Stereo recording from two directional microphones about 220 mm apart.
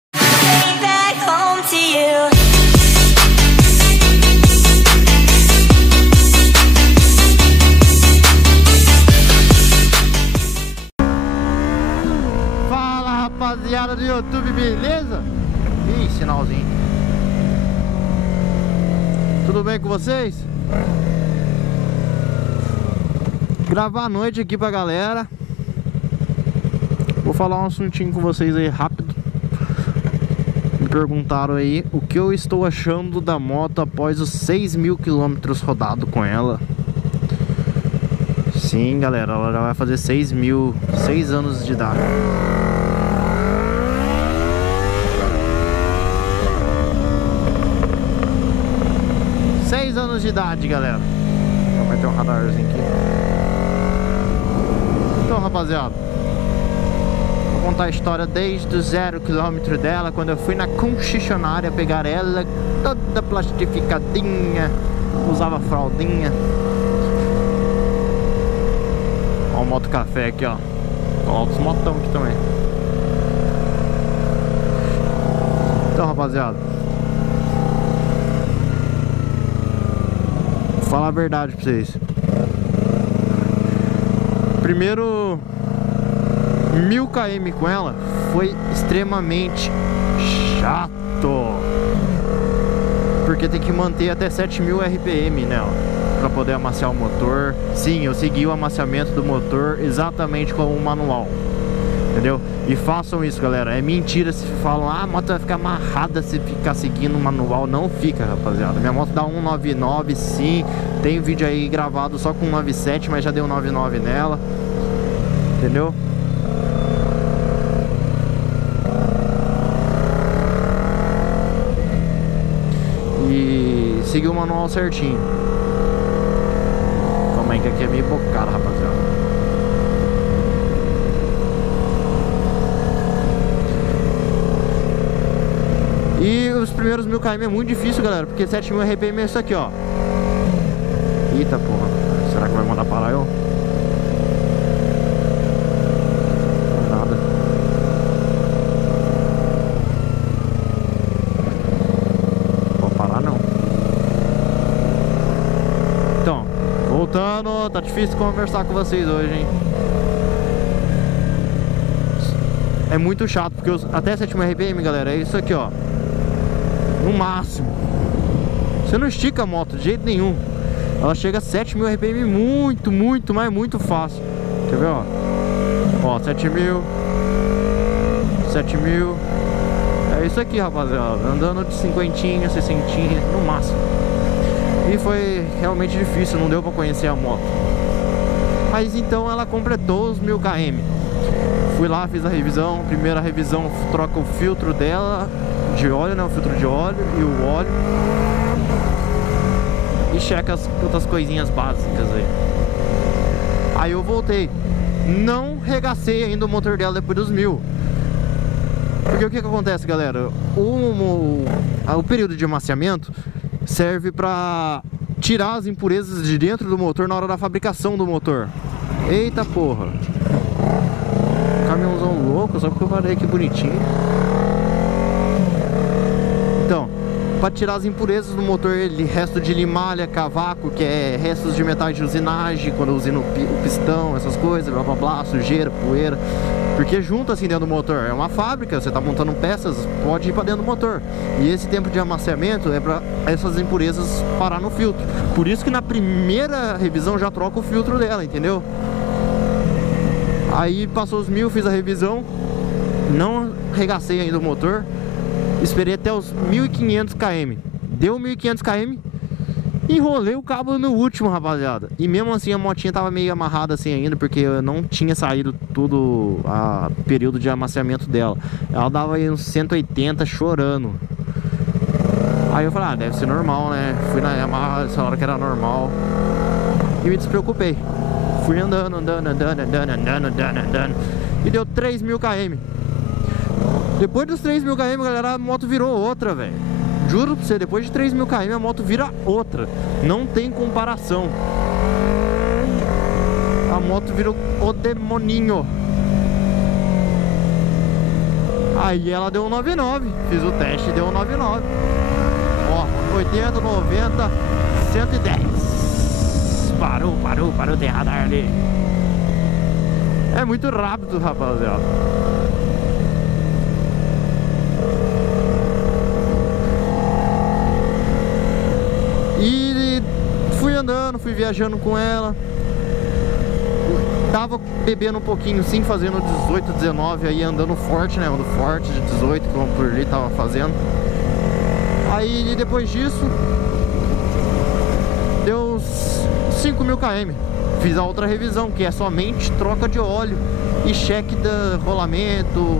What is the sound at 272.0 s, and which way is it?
Speech, 20° left (ahead or behind).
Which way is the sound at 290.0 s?
10° left (ahead or behind).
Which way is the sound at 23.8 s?
10° left (ahead or behind).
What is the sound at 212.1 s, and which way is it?
Speech, 10° left (ahead or behind).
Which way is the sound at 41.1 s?
10° left (ahead or behind).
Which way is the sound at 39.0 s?
15° left (ahead or behind).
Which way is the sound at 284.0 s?
10° left (ahead or behind).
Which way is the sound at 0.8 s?
Centre (ahead or behind).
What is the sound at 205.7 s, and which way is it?
Speech, 5° left (ahead or behind).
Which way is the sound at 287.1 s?
10° left (ahead or behind).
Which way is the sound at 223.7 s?
20° left (ahead or behind).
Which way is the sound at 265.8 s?
25° left (ahead or behind).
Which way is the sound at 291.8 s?
15° left (ahead or behind).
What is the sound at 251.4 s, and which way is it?
Speech, 10° left (ahead or behind).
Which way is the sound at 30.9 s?
15° left (ahead or behind).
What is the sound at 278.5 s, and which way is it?
Speech, 10° left (ahead or behind).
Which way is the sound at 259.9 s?
10° left (ahead or behind).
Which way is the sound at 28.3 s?
10° left (ahead or behind).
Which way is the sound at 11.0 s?
15° left (ahead or behind).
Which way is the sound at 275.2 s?
15° left (ahead or behind).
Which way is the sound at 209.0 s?
10° left (ahead or behind).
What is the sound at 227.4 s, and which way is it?
Speech, 10° left (ahead or behind).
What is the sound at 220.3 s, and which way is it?
Speech, 20° left (ahead or behind).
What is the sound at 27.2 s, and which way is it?
Vehicle, 20° left (ahead or behind).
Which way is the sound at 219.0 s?
10° left (ahead or behind).